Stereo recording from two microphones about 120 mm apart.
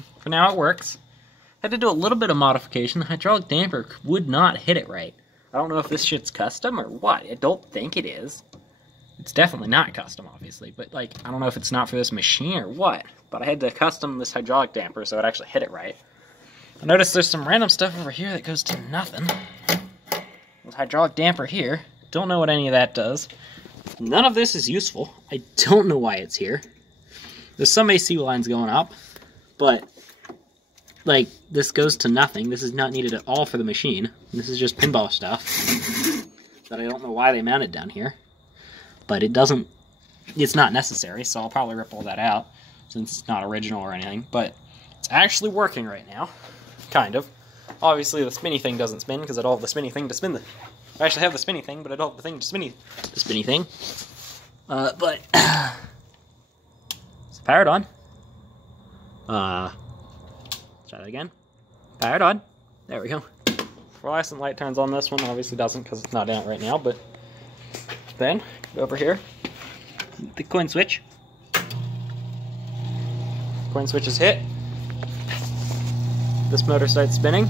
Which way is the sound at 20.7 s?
10° left (ahead or behind).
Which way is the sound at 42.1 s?
20° right (ahead or behind).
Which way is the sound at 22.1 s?
20° right (ahead or behind).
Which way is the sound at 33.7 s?
40° right (ahead or behind).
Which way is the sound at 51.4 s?
5° right (ahead or behind).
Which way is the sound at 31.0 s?
35° right (ahead or behind).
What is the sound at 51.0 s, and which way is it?
Speech, 15° right (ahead or behind).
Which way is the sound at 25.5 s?
25° right (ahead or behind).